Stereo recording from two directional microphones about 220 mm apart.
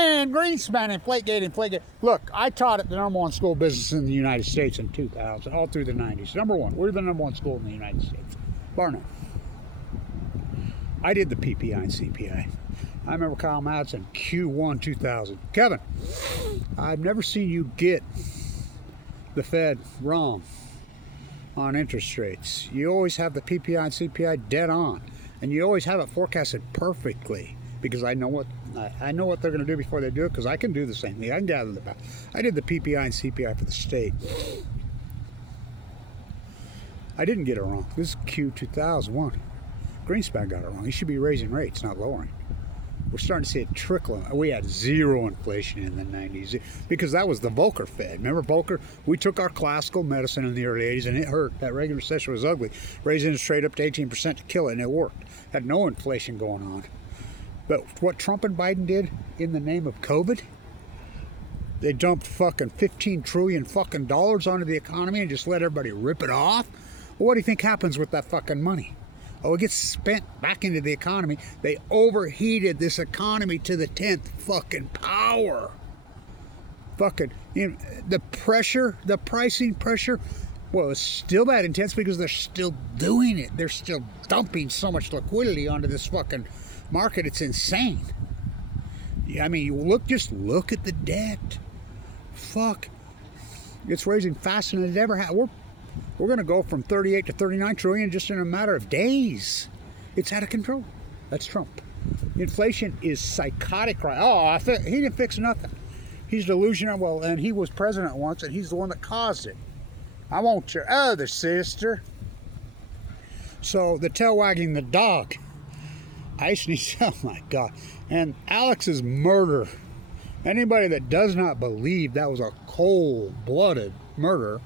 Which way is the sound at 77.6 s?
40° right (ahead or behind).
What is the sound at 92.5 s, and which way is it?
Speech, 50° right (ahead or behind).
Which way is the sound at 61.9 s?
45° right (ahead or behind).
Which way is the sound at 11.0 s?
45° right (ahead or behind).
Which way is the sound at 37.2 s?
45° right (ahead or behind).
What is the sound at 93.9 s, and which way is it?
Speech, 50° right (ahead or behind).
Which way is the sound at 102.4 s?
50° right (ahead or behind).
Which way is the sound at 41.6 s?
50° right (ahead or behind).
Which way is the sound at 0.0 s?
20° right (ahead or behind).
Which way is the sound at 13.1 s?
45° right (ahead or behind).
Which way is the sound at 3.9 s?
45° right (ahead or behind).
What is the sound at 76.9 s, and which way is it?
Speech, 50° right (ahead or behind).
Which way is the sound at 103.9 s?
50° right (ahead or behind).